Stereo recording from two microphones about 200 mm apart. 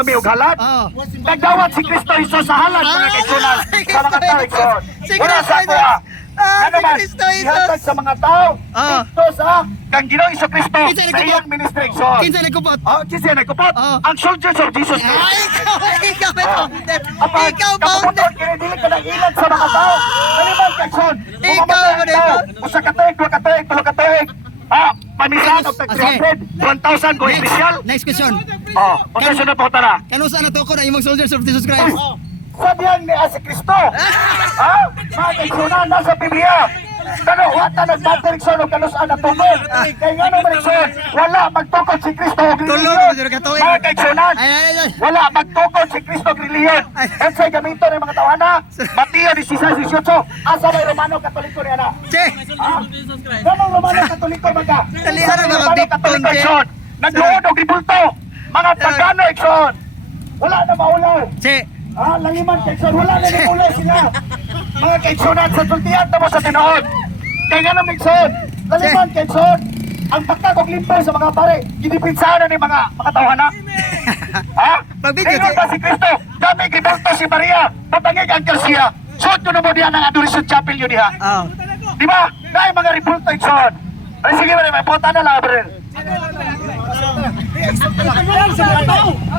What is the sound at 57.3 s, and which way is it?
Speech, 20° right (ahead or behind).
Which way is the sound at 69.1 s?
Centre (ahead or behind).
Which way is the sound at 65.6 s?
5° right (ahead or behind).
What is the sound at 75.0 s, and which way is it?
Speech, 15° right (ahead or behind).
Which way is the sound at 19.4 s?
5° right (ahead or behind).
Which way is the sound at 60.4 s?
20° right (ahead or behind).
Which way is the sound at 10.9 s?
40° right (ahead or behind).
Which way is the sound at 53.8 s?
10° right (ahead or behind).